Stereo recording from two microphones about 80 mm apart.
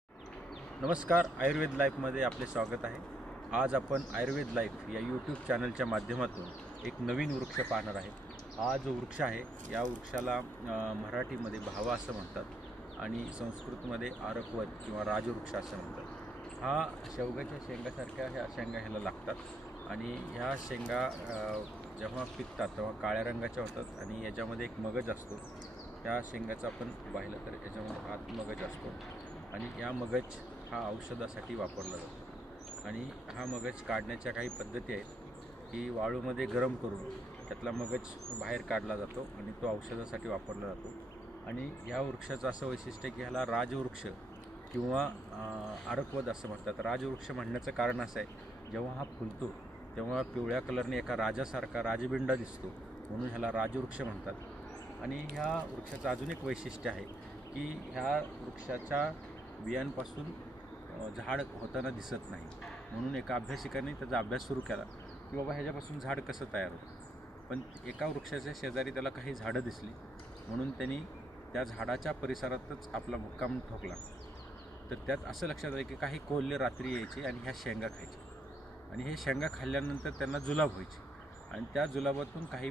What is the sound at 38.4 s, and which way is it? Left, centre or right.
Speech, centre.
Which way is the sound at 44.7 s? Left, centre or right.
Centre.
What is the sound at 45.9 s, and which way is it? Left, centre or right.
Speech, centre.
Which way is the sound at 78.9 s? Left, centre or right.
Centre.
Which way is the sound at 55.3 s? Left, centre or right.
Centre.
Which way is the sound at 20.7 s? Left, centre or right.
Centre.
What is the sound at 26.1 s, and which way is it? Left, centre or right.
Speech, centre.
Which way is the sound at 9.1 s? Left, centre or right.
Centre.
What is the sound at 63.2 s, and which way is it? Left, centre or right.
Speech, centre.